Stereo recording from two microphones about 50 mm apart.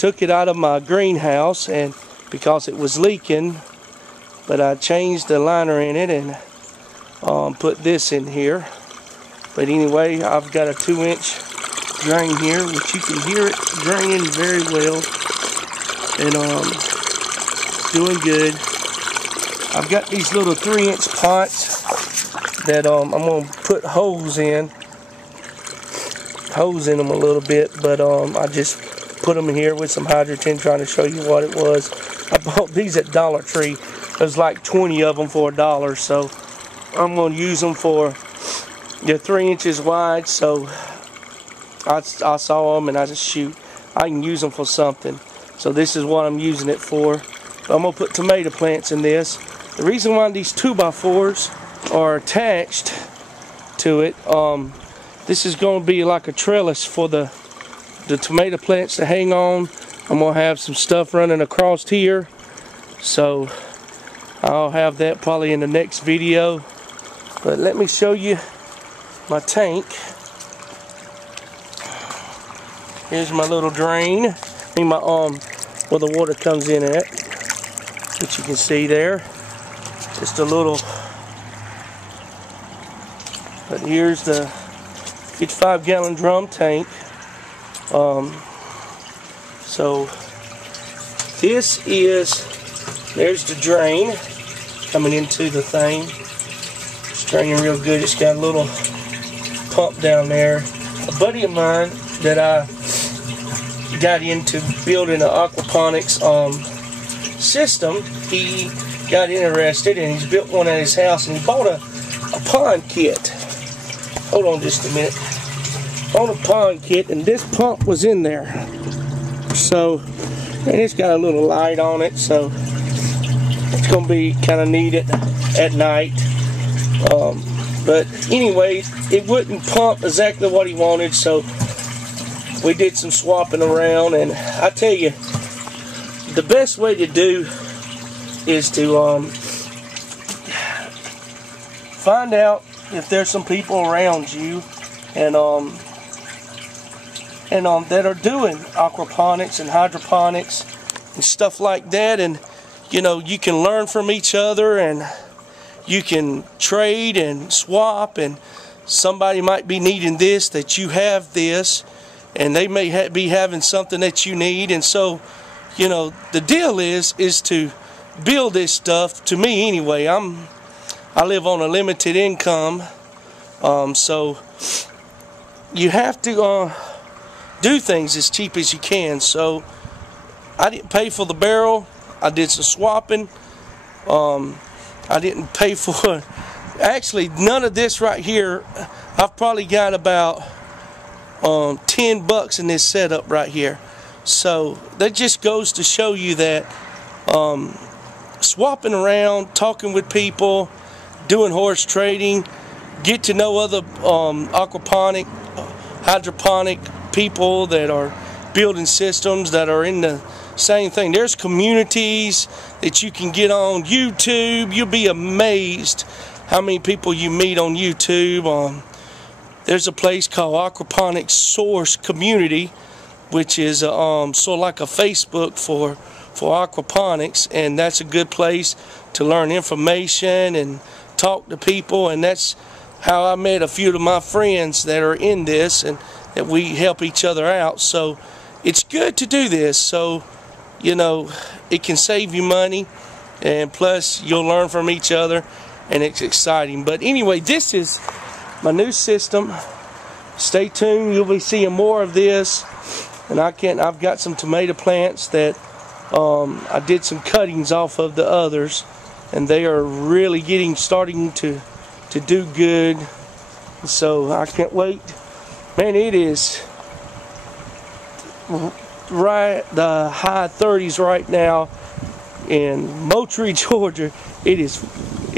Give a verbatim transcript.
Took it out of my greenhouse and because it was leaking, but I changed the liner in it and um, put this in here. But anyway, I've got a two inch drain here, which you can hear it draining very well, and um, doing good. I've got these little three inch pots that um, I'm going to put holes in, holes in them a little bit, but um, I just put them in here with some Hydroton, trying to show you what it was. I bought these at Dollar Tree. There's like twenty of them for a dollar, so I'm going to use them for, they're three inches wide, so I, I saw them and I just shoot, I can use them for something. So this is what I'm using it for. But I'm going to put tomato plants in this. The reason why these two by fours are attached to it, um, this is going to be like a trellis for the the tomato plants to hang on. I'm going to have some stuff running across here, so I'll have that probably in the next video. But let me show you my tank. Here's my little drain. I mean my um where the water comes in at, which you can see there. Just a little. But here's the fifty-five gallon drum tank. Um, so this is, there's the drain coming into the thing. It's draining real good. It's got a little pump down there. A buddy of mine that I got into building an aquaponics um, system, he got interested and he's built one at his house, and he bought a, a pond kit. Hold on just a minute. On a pond kit, and this pump was in there. So, and it's got a little light on it, so it's going to be kind of needed at night. Um, but anyway, it wouldn't pump exactly what he wanted, so we did some swapping around. And I tell you, the best way to do is to um, find out if there's some people around you and um and um that are doing aquaponics and hydroponics and stuff like that, and you know, you can learn from each other and you can trade and swap, and somebody might be needing this that you have this, and they may ha be having something that you need. And so, you know, the deal is is to build this stuff. To me anyway, I'm I live on a limited income, um, so you have to uh, do things as cheap as you can. So I didn't pay for the barrel. I did some swapping. Um, I didn't pay for actually none of this right here. I've probably got about um, ten bucks in this setup right here. So that just goes to show you that um, swapping around, talking with people, doing horse trading, get to know other um, aquaponic, hydroponic people that are building systems that are in the same thing. There's communities that you can get on YouTube. You'll be amazed how many people you meet on YouTube. Um, there's a place called Aquaponics Source Community, which is um, sort of like a Facebook for for aquaponics, and that's a good place to learn information and talk to people. And that's how I met a few of my friends that are in this, and that we help each other out. So it's good to do this. So, you know, it can save you money, and plus you'll learn from each other, and it's exciting. But anyway, this is my new system. Stay tuned, you'll be seeing more of this. And I can I've got some tomato plants that um, I did some cuttings off of the others, and they are really getting starting to to do good. So I can't wait. Man, it is right the high thirties right now in Moultrie, Georgia. It is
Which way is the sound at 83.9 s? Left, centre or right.
Right.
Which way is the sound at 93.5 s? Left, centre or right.
Centre.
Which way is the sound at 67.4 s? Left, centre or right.
Right.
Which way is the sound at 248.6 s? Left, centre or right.
Centre.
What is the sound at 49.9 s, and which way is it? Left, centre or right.
Speech, right.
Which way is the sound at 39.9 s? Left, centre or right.
Centre.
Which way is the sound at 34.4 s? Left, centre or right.
Centre.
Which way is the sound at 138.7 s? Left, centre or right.
Centre.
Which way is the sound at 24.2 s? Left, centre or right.
Right.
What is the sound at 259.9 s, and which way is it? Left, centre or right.
Speech, centre.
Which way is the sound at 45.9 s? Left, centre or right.
Centre.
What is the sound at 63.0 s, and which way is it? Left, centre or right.
Speech, centre.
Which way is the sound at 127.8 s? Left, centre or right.
Centre.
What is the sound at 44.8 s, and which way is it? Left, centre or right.
Speech, right.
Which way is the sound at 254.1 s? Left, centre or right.
Centre.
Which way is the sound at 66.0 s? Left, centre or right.
Centre.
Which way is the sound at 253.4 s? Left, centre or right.
Right.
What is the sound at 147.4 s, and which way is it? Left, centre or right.
Speech, centre.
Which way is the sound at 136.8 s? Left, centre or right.
Right.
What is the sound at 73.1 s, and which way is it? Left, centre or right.
Speech, centre.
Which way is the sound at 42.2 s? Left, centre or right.
Right.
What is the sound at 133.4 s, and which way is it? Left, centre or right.
Speech, centre.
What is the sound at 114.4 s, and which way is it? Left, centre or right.
Speech, centre.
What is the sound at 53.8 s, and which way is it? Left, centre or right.
Speech, right.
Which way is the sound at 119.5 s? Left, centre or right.
Centre.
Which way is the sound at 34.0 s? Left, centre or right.
Centre.